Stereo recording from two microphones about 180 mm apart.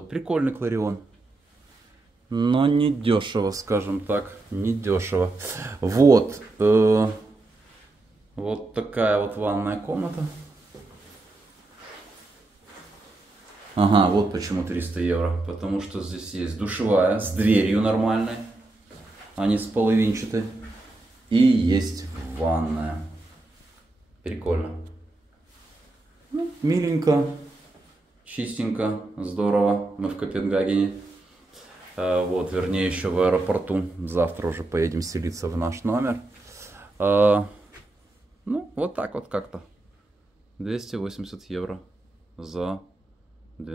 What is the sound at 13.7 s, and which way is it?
Speech, 25° right (ahead or behind).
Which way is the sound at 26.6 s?
20° right (ahead or behind).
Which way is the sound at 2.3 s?
25° right (ahead or behind).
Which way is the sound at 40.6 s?
Centre (ahead or behind).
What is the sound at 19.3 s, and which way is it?
Speech, 5° right (ahead or behind).